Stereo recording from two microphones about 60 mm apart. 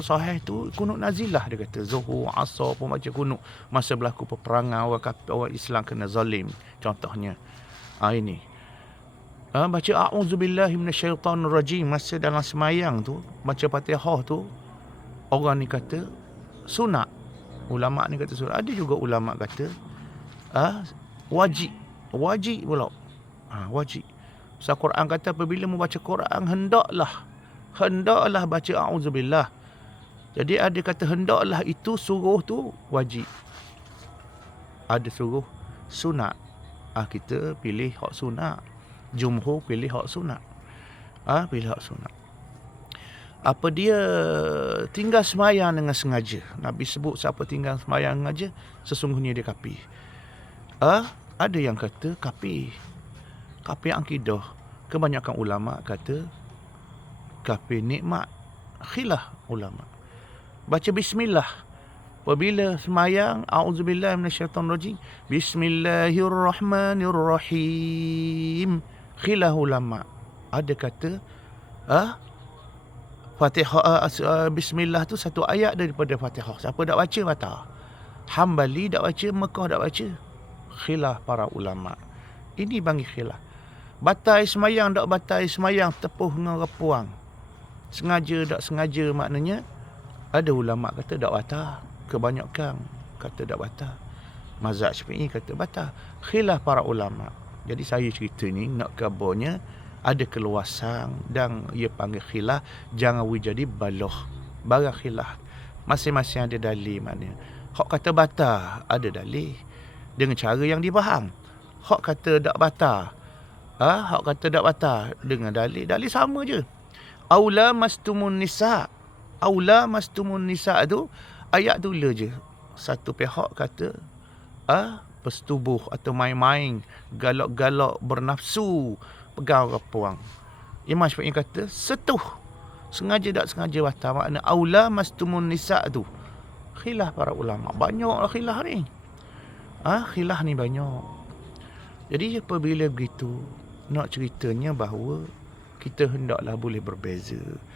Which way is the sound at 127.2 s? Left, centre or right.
Centre.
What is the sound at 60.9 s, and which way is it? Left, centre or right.
Speech, right.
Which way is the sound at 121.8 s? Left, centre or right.
Right.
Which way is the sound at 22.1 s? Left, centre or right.
Centre.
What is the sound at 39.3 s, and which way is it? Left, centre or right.
Speech, right.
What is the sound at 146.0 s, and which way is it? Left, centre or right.
Speech, right.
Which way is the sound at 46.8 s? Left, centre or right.
Centre.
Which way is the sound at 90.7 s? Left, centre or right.
Right.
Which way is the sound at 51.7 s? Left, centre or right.
Right.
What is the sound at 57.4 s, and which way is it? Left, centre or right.
Speech, centre.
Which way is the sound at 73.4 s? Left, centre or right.
Centre.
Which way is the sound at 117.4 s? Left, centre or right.
Right.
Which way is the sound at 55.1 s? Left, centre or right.
Right.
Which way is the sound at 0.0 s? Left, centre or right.
Centre.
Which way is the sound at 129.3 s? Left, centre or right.
Centre.